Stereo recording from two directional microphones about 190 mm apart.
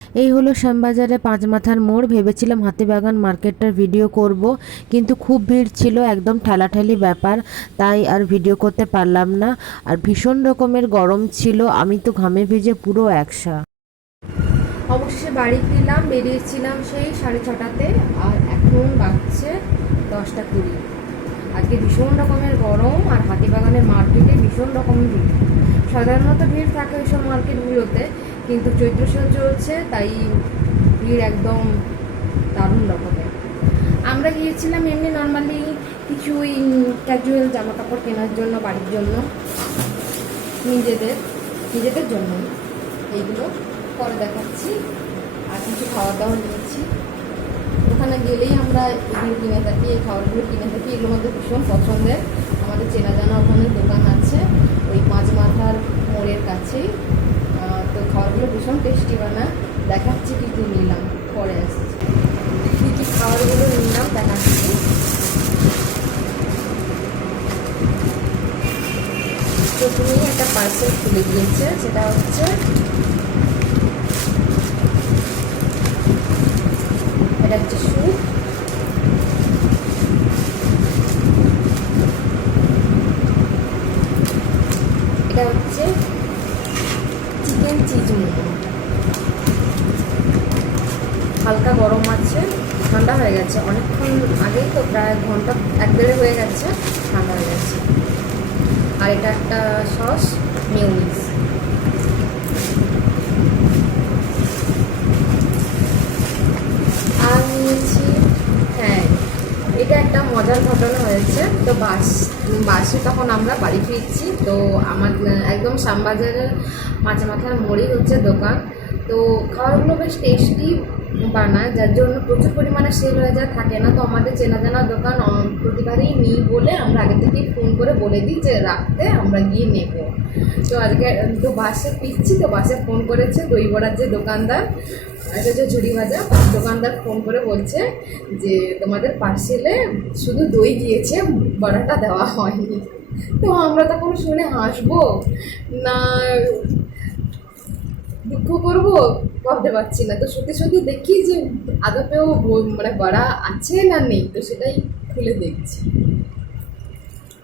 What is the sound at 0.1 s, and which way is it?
Speech, 35° right (ahead or behind).